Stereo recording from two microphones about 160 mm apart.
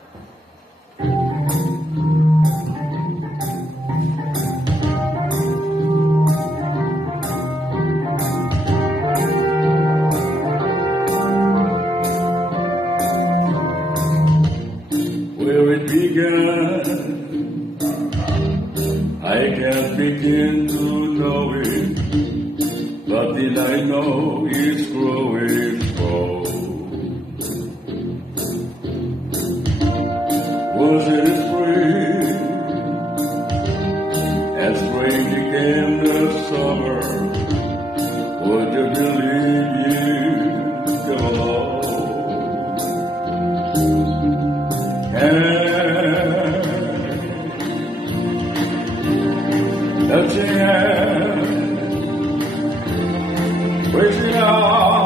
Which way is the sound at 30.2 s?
20° right (ahead or behind).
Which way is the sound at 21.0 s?
20° right (ahead or behind).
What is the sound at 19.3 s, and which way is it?
Music, 25° right (ahead or behind).